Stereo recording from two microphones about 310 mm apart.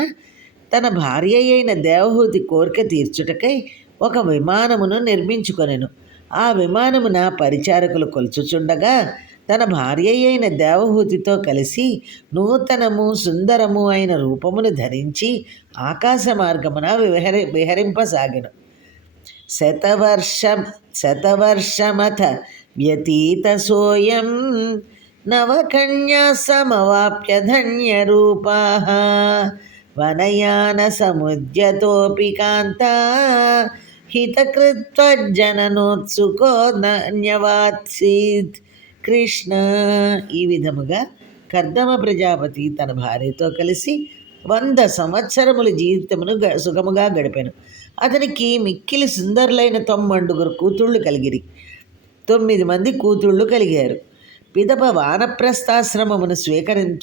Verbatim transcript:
తన భార్య అయిన దేవహూతి కోరిక తీర్చుటకై ఒక విమానమును నిర్మించుకొనెను. ఆ విమానమున పరిచారకులు కొలుచుచుండగా తన భార్య అయిన దేవహూతితో కలిసి నూతనము సుందరము అయిన రూపమును ధరించి ఆకాశ మార్గమున విహరి విహరింపసాగెను. శతవర్షం శతవర్షమథ వ్యతీత సోయం నవకన్యా సమవాప్య ధన్యరూపాః వనయాన సముద్యతోపి కాంతా హితకృత్వజ్జననోత్సుకో ధన్యవాత్సీత్. కృష్ణ. ఈ విధముగా కర్దమ ప్రజాపతి తన భార్యతో కలిసి వంద సంవత్సరముల జీవితమును సుఖముగా గడిపాను. అతనికి మిక్కిలి సుందరులైన తొమ్మండుగురు కూతుళ్ళు కలిగిరి. తొమ్మిది మంది కూతుళ్ళు కలిగారు. పిదప వానప్రస్థాశ్రమమును స్వీకరించి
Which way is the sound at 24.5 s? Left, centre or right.
Centre.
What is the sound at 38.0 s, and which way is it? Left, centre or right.
Speech, right.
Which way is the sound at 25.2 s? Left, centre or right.
Centre.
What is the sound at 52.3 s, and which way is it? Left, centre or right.
Speech, centre.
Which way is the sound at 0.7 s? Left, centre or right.
Centre.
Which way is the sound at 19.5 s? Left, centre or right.
Centre.